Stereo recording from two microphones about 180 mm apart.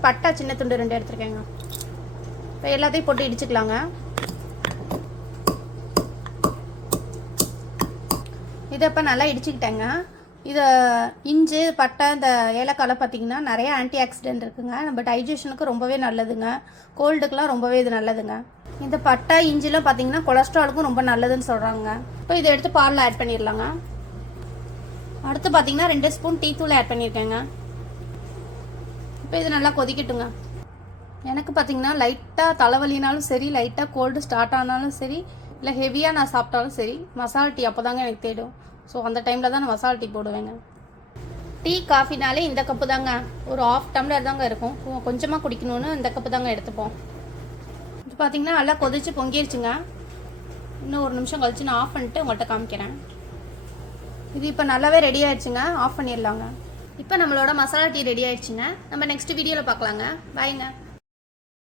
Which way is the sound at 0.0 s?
20° left (ahead or behind).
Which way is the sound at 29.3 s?
20° left (ahead or behind).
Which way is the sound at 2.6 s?
20° left (ahead or behind).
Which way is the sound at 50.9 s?
25° left (ahead or behind).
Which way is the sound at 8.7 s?
20° left (ahead or behind).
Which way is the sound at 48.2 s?
25° left (ahead or behind).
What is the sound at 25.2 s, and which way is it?
A woman's voice, 20° left (ahead or behind).